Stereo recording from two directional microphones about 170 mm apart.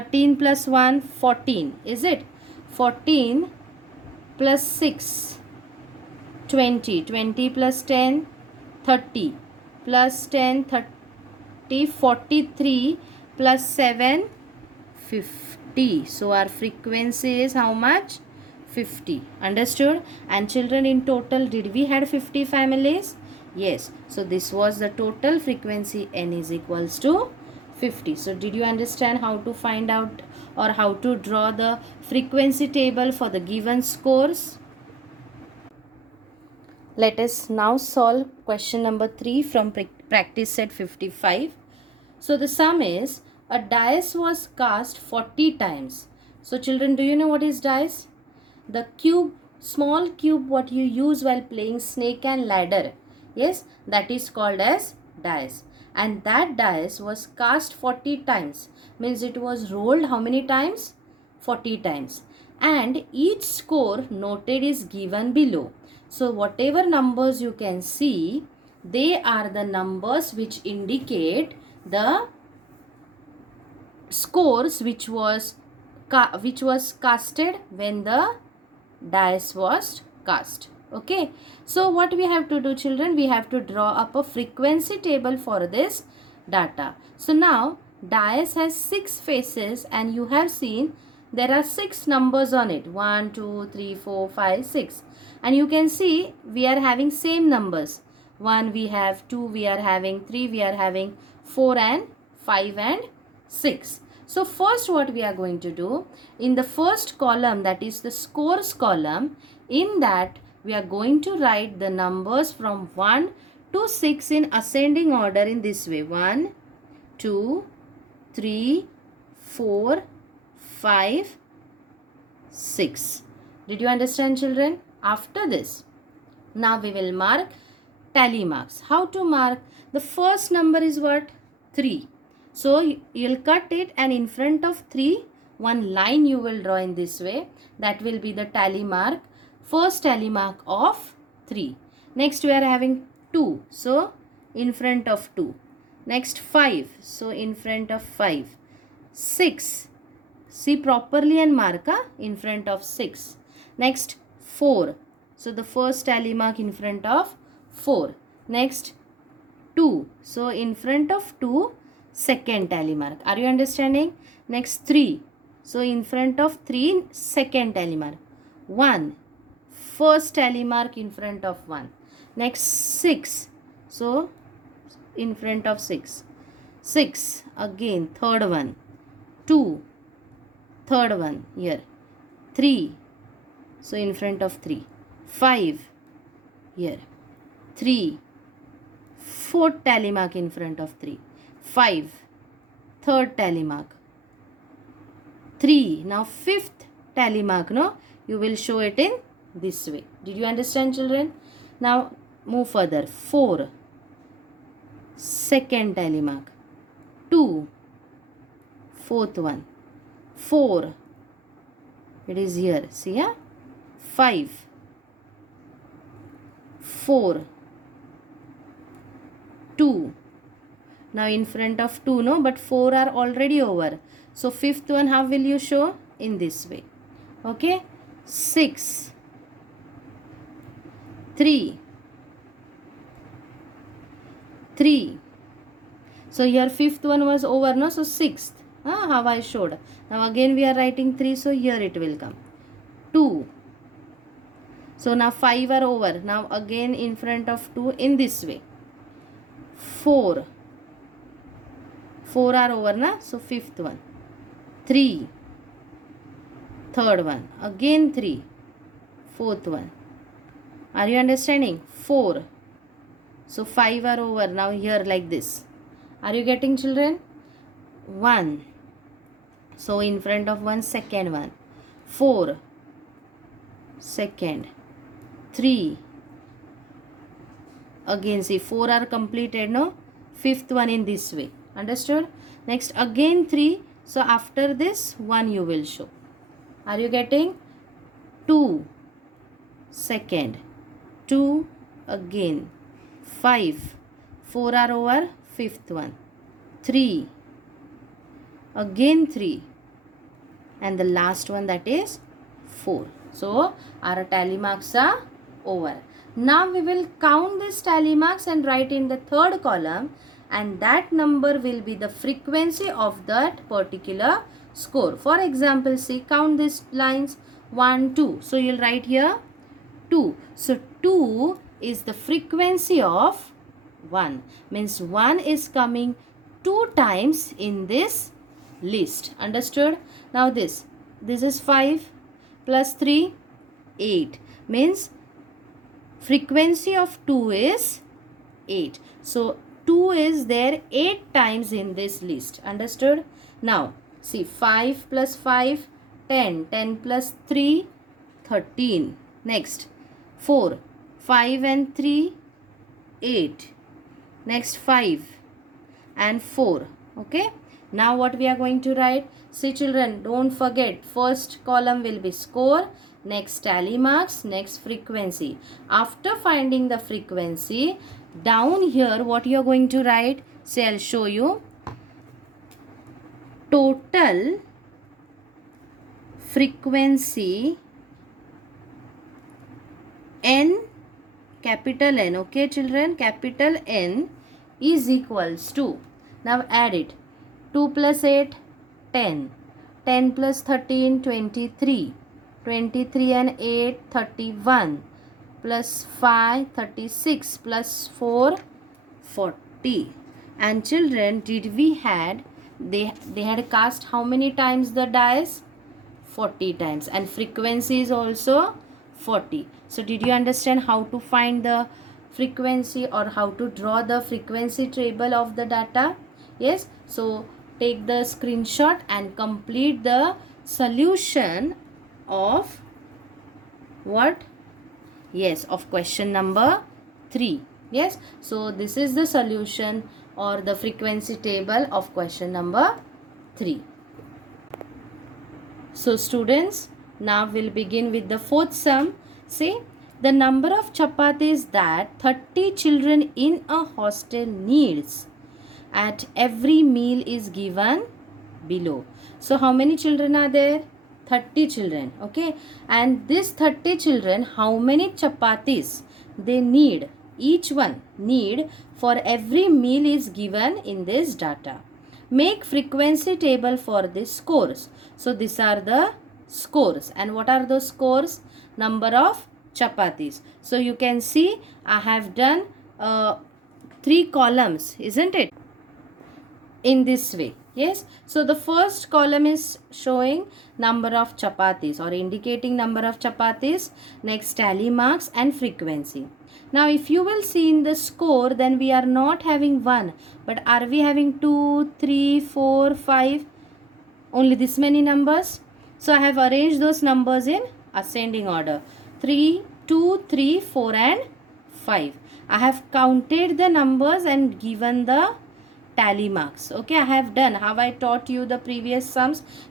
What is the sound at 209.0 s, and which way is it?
A woman's voice, 50° right (ahead or behind).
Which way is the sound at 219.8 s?
55° right (ahead or behind).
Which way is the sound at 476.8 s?
35° right (ahead or behind).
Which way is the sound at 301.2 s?
50° right (ahead or behind).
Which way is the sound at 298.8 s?
45° right (ahead or behind).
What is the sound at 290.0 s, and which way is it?
A woman's voice, 45° right (ahead or behind).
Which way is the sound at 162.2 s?
45° right (ahead or behind).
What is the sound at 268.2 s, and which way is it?
A woman's voice, 40° right (ahead or behind).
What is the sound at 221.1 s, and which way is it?
A woman's voice, 50° right (ahead or behind).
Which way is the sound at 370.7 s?
50° right (ahead or behind).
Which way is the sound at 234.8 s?
50° right (ahead or behind).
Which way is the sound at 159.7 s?
50° right (ahead or behind).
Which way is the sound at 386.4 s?
25° right (ahead or behind).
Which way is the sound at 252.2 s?
45° right (ahead or behind).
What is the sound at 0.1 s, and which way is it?
A woman's voice, 40° right (ahead or behind).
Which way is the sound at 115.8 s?
50° right (ahead or behind).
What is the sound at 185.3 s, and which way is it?
A woman's voice, 45° right (ahead or behind).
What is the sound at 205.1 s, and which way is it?
A woman's voice, 45° right (ahead or behind).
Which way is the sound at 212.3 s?
45° right (ahead or behind).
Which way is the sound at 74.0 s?
30° right (ahead or behind).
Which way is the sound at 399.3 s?
55° right (ahead or behind).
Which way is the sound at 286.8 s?
30° right (ahead or behind).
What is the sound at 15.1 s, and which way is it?
A woman's voice, 60° right (ahead or behind).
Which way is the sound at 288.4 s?
45° right (ahead or behind).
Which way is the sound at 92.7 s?
25° right (ahead or behind).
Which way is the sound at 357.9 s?
40° right (ahead or behind).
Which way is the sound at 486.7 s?
35° right (ahead or behind).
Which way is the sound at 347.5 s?
40° right (ahead or behind).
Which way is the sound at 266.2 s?
30° right (ahead or behind).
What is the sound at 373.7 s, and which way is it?
A woman's voice, 55° right (ahead or behind).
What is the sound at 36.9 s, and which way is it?
A woman's voice, 20° right (ahead or behind).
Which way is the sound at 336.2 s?
45° right (ahead or behind).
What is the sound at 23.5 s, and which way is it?
A woman's voice, 45° right (ahead or behind).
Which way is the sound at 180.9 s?
45° right (ahead or behind).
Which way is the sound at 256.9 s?
45° right (ahead or behind).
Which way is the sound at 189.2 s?
50° right (ahead or behind).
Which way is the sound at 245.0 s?
50° right (ahead or behind).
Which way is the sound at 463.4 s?
35° right (ahead or behind).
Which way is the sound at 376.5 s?
60° right (ahead or behind).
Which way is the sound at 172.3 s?
40° right (ahead or behind).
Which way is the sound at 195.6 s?
45° right (ahead or behind).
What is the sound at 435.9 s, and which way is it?
Speech, 35° right (ahead or behind).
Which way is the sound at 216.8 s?
50° right (ahead or behind).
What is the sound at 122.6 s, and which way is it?
Speech, 50° right (ahead or behind).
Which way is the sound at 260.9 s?
45° right (ahead or behind).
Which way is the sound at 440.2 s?
35° right (ahead or behind).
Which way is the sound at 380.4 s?
60° right (ahead or behind).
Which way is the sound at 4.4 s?
35° right (ahead or behind).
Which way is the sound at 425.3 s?
45° right (ahead or behind).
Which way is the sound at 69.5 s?
30° right (ahead or behind).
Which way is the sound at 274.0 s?
45° right (ahead or behind).